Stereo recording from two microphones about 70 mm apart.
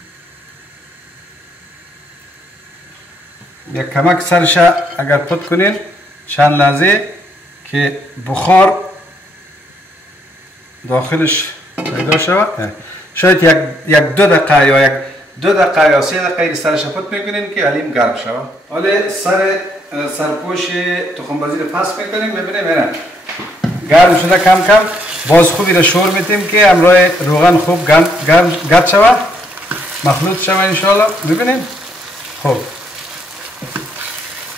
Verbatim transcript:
يكمك سرشة أجر بتكونين شان لازم كي بخار داخلش پیدا شود. شاید یک یک دو دقیقه یا یک دو دقیقه یا سه دقیقه سرش پت میکنین که علیم گرم شود. حالا سر سرپوش تخم بازی رو پاس میکنیم. ببینیم نه گرم شده کم کم باز خوبی رو شور میتیم که همراه روغن خوب گرم گرم گرد شود مخلوط شود ان شاء الله. ببینیم خب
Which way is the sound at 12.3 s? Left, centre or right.
Left.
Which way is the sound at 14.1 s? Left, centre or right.
Left.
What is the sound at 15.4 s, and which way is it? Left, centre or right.
A man's voice, centre.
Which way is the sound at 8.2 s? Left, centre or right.
Left.